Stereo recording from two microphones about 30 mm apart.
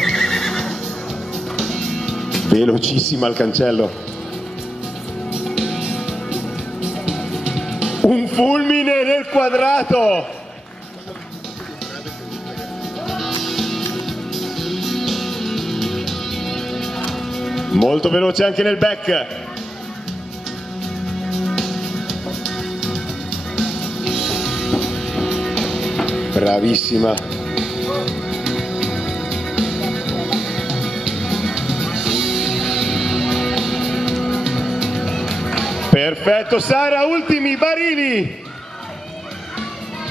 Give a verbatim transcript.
Velocissima al cancello. Un fulmine nel quadrato. Molto veloce anche nel back. Bravissima. Perfetto Sara, ultimi barili.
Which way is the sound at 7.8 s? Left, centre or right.
Centre.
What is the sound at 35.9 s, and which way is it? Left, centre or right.
A man's voice, centre.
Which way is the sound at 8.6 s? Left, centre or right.
Left.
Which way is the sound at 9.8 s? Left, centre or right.
Left.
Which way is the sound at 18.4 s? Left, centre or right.
Centre.